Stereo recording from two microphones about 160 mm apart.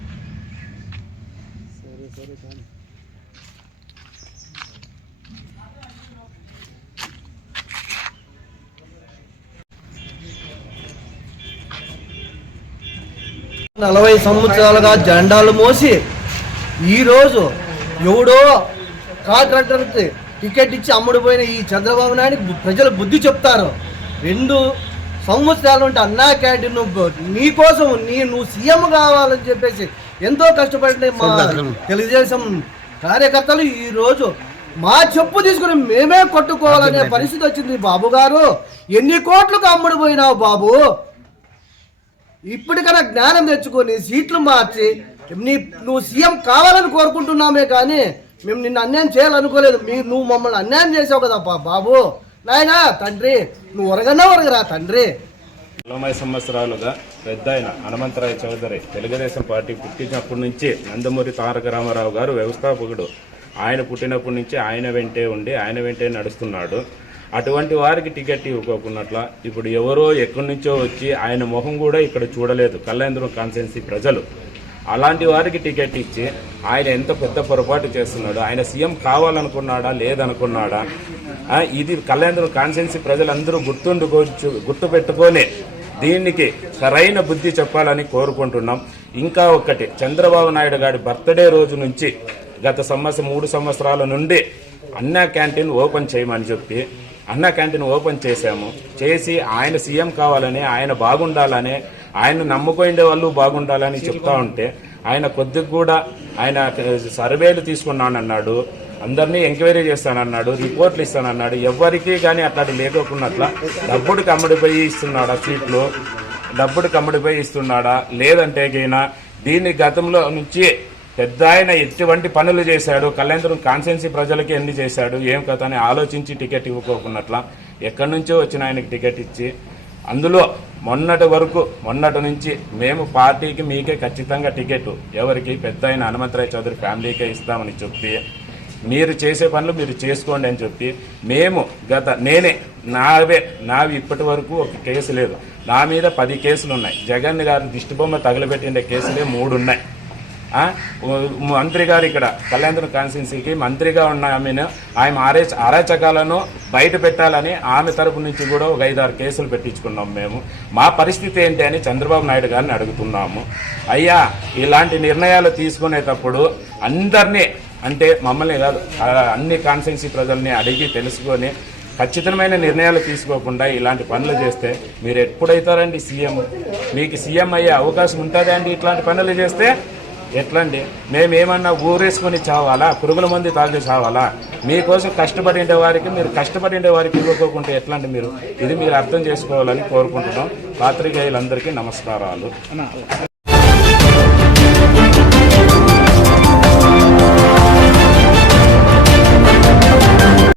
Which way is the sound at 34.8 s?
10° left (ahead or behind).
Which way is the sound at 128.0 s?
15° right (ahead or behind).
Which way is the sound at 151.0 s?
15° right (ahead or behind).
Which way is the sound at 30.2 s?
10° left (ahead or behind).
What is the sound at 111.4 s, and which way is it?
A man's voice, 20° right (ahead or behind).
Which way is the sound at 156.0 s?
15° right (ahead or behind).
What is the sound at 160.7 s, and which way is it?
A man's voice, 20° right (ahead or behind).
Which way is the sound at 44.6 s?
10° left (ahead or behind).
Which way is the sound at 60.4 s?
10° right (ahead or behind).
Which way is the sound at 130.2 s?
10° right (ahead or behind).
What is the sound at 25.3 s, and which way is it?
A man's voice, 5° left (ahead or behind).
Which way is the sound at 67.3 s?
10° right (ahead or behind).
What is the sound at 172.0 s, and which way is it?
A man's voice, 10° right (ahead or behind).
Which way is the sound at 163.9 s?
15° right (ahead or behind).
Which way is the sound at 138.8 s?
10° right (ahead or behind).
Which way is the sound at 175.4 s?
15° right (ahead or behind).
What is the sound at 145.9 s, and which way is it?
A man's voice, 15° right (ahead or behind).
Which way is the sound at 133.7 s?
15° right (ahead or behind).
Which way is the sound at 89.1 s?
20° right (ahead or behind).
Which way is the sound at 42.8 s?
5° left (ahead or behind).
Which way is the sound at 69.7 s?
10° right (ahead or behind).